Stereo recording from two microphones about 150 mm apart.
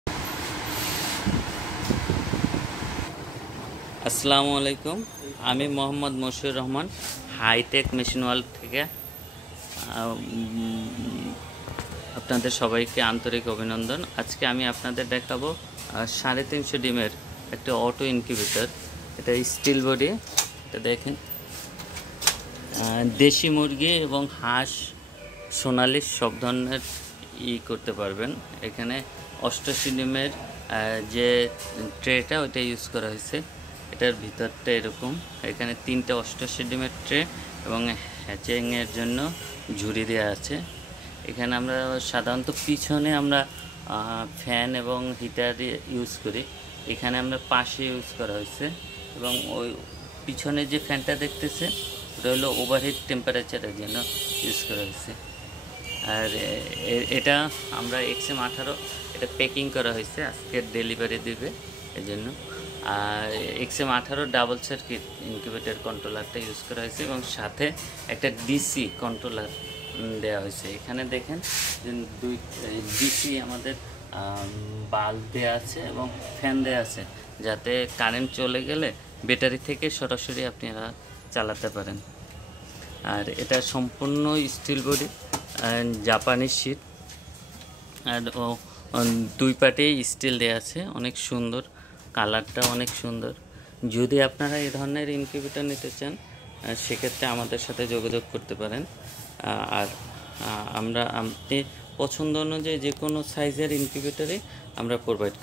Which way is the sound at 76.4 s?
15° right (ahead or behind).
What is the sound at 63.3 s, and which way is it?
Speech, 5° left (ahead or behind).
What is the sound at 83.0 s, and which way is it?
Speech, 15° left (ahead or behind).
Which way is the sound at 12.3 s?
5° left (ahead or behind).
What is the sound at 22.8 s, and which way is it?
Speech, 65° left (ahead or behind).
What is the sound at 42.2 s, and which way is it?
Speech, 10° right (ahead or behind).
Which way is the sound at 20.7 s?
30° left (ahead or behind).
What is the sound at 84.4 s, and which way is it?
Speech, 20° left (ahead or behind).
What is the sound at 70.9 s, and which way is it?
Speech, 5° right (ahead or behind).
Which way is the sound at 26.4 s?
5° right (ahead or behind).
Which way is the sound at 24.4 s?
15° left (ahead or behind).